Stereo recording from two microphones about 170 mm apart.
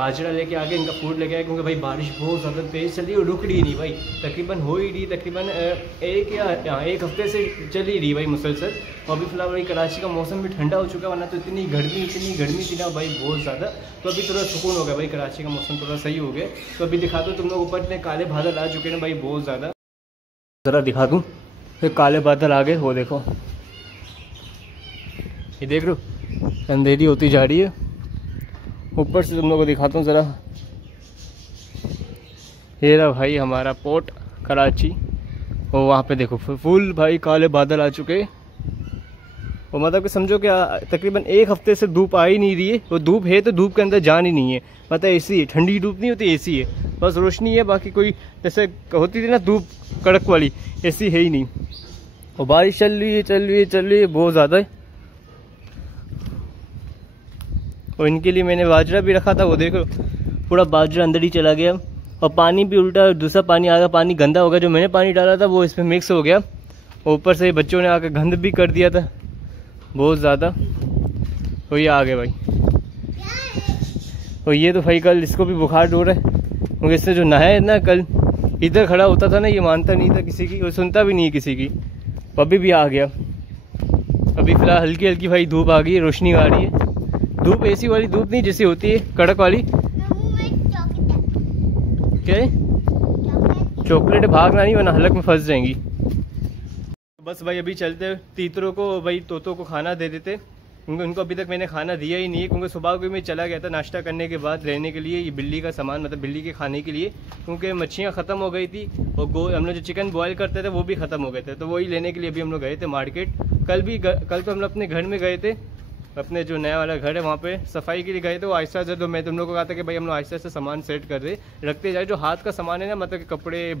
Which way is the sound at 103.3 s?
Centre (ahead or behind).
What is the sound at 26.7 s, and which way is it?
Speech, 30° left (ahead or behind).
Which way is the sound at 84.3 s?
Centre (ahead or behind).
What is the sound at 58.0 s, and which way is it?
A man's voice, 5° left (ahead or behind).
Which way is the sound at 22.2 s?
Centre (ahead or behind).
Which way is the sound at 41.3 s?
15° left (ahead or behind).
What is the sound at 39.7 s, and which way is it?
Speech, 20° left (ahead or behind).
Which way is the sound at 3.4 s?
5° right (ahead or behind).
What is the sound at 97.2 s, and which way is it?
Speech, centre (ahead or behind).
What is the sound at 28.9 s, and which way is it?
Speech, 25° left (ahead or behind).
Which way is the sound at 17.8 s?
5° right (ahead or behind).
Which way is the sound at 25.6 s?
Centre (ahead or behind).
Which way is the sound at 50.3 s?
5° left (ahead or behind).